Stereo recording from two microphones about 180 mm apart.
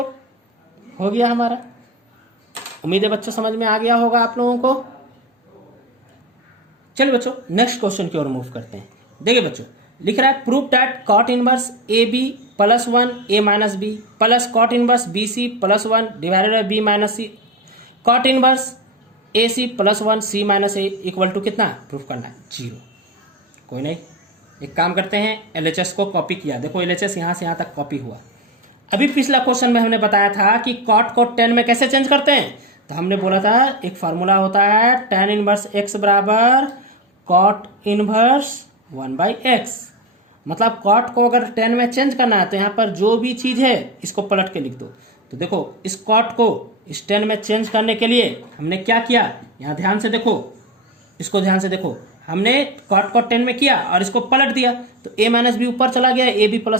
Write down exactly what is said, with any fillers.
हो गया हमारा। उम्मीद है बच्चों समझ में आ गया होगा आप लोगों को। चलिए बच्चों नेक्स्ट क्वेश्चन की ओर मूव करते हैं। देखिए बच्चों लिख रहा है prove that cot inverse A B plus one A minus B plus cot inverse B C plus one divided by B minus C cot inverse A C plus one C minus A equal to कितना proof करना है zero. कोई नहीं, एक काम करते हैं, L H S को कॉपी किया। देखो एल एच एस यहाँ से यहाँ तक कॉपी हुआ। अभी पिछला क्वेश्चन में हमने बताया था कि कॉट को टेन में कैसे चेंज करते हैं, तो हमने बोला था एक फार्मूला होता है टेन इनवर्स एक्स बराबर cot inverse one by x. मतलब कॉट को अगर टेन में चेंज करना है तो यहाँ पर जो भी चीज है इसको पलट के लिख दो। तो देखो इस कॉट को इस टेन में चेंज करने के लिए हमने क्या किया, यहाँ ध्यान से देखो, इसको ध्यान से देखो, हमने कॉट को टेन में किया और इसको पलट दिया तो ए माइनस बी ऊपर चला गया, ए बी प्लस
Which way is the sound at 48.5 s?
60° right (ahead or behind).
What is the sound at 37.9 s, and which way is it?
Speech, 45° right (ahead or behind).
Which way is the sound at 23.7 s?
65° right (ahead or behind).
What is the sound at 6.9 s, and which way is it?
Speech, 65° right (ahead or behind).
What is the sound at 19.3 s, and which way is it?
Speech, 55° right (ahead or behind).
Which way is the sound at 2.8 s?
45° right (ahead or behind).